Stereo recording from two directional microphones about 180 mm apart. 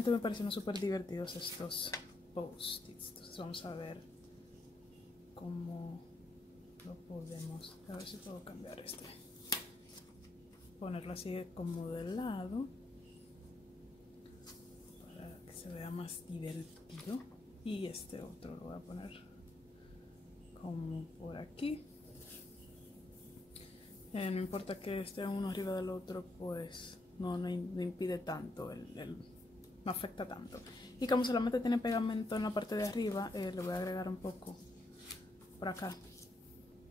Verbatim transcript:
Me parecieron súper divertidos estos post-its. Entonces vamos a ver cómo lo podemos, a ver si puedo cambiar este, ponerlo así como de lado para que se vea más divertido, y este otro lo voy a poner como por aquí. Eh, no importa que esté uno arriba del otro, pues no, no, no impide tanto, el, el, no afecta tanto. Y como solamente tiene pegamento en la parte de arriba, eh, le voy a agregar un poco por acá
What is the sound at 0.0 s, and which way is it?
Speech, 25° left (ahead or behind).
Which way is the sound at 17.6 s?
30° left (ahead or behind).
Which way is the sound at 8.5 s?
30° left (ahead or behind).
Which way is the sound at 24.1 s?
35° left (ahead or behind).